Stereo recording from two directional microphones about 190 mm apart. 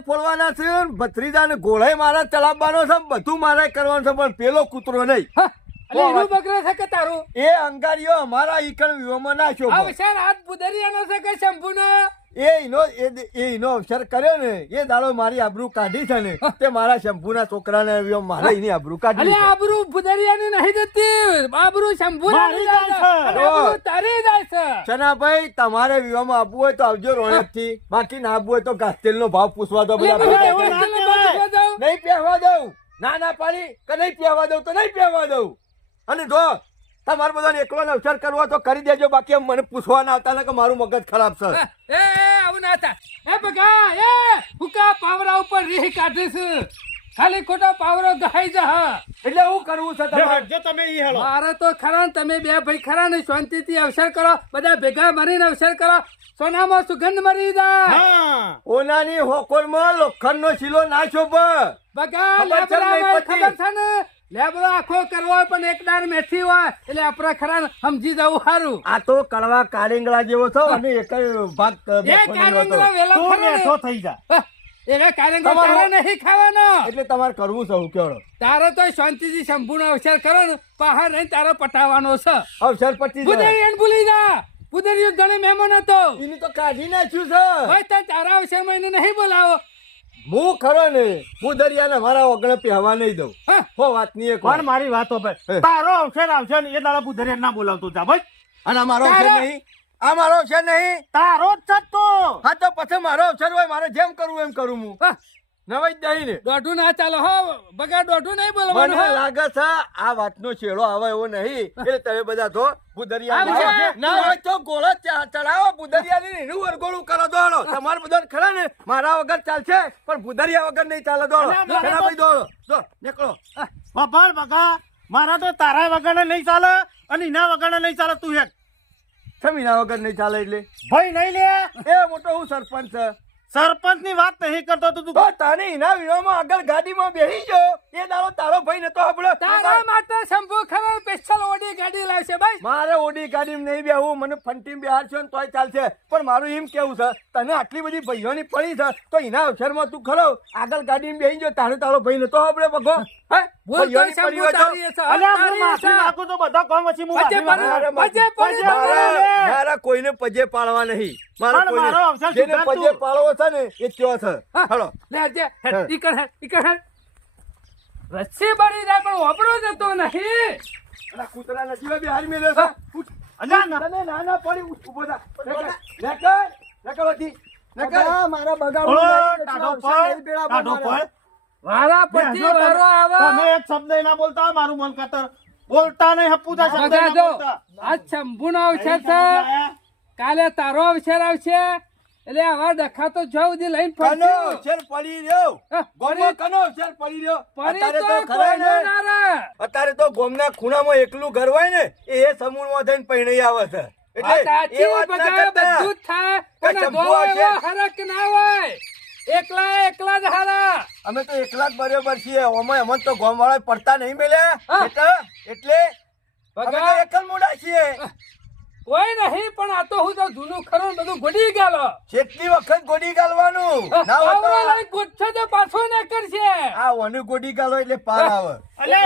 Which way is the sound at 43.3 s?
25° left (ahead or behind).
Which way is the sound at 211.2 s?
25° left (ahead or behind).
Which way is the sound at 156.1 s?
5° right (ahead or behind).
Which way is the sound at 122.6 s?
35° right (ahead or behind).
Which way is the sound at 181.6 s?
15° right (ahead or behind).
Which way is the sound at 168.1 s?
10° right (ahead or behind).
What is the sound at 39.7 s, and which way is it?
Speech, 15° left (ahead or behind).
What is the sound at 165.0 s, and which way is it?
Speech, 15° left (ahead or behind).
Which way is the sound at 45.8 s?
25° left (ahead or behind).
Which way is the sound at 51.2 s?
25° left (ahead or behind).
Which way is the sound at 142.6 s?
5° right (ahead or behind).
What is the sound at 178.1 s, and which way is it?
Speech, 15° left (ahead or behind).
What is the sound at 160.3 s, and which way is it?
A man's voice, centre (ahead or behind).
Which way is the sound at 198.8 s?
5° left (ahead or behind).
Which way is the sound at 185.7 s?
25° left (ahead or behind).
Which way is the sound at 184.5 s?
10° left (ahead or behind).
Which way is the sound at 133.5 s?
Centre (ahead or behind).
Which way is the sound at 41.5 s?
75° left (ahead or behind).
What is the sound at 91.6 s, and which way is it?
A man's voice, 25° left (ahead or behind).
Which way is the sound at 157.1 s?
10° left (ahead or behind).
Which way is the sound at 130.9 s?
10° left (ahead or behind).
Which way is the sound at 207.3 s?
10° left (ahead or behind).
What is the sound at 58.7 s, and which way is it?
Speech, 15° left (ahead or behind).